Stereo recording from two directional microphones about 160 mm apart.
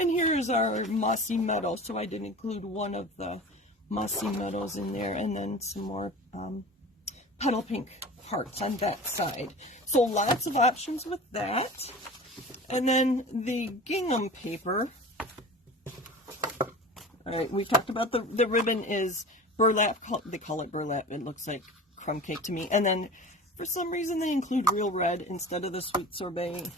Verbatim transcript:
And here's our mossy meadow. So I did include one of the mossy meadows in there, and then some more um, petal pink hearts on that side. So lots of options with that. And then the gingham paper. All right, we've talked about the, the ribbon is burlap. They call it burlap. It looks like crumb cake to me. And then for some reason they include real red instead of the sweet sorbet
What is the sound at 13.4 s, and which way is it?
Speech, 45° left (ahead or behind).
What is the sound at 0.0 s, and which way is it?
Speech, 45° left (ahead or behind).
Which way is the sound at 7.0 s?
45° left (ahead or behind).